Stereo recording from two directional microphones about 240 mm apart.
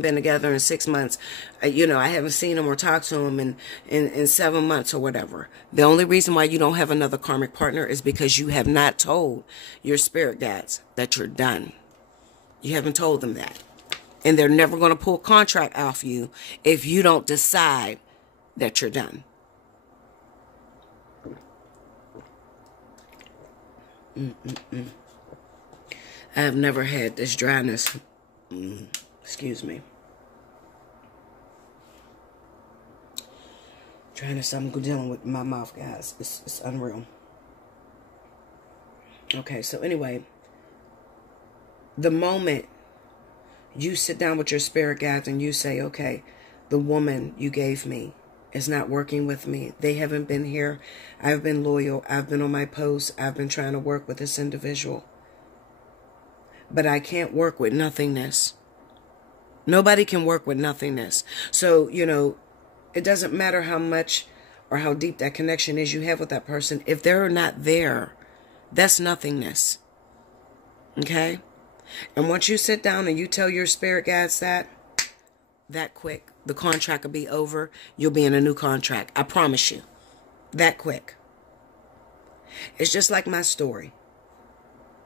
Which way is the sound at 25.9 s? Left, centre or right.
Left.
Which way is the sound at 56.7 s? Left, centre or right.
Left.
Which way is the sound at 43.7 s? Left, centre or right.
Left.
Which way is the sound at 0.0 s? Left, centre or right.
Left.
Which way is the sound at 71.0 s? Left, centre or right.
Left.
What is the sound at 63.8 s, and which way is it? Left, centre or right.
Speech, left.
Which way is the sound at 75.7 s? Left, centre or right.
Left.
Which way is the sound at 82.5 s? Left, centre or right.
Left.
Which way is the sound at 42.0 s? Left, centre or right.
Left.